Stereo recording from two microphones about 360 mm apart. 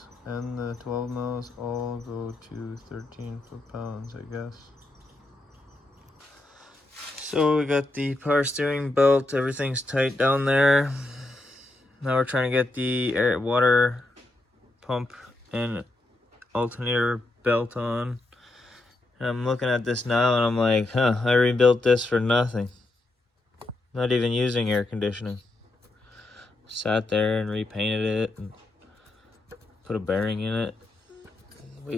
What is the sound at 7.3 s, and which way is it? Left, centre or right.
Speech, centre.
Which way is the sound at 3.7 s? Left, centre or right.
Centre.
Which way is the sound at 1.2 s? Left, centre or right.
Centre.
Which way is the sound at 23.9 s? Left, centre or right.
Centre.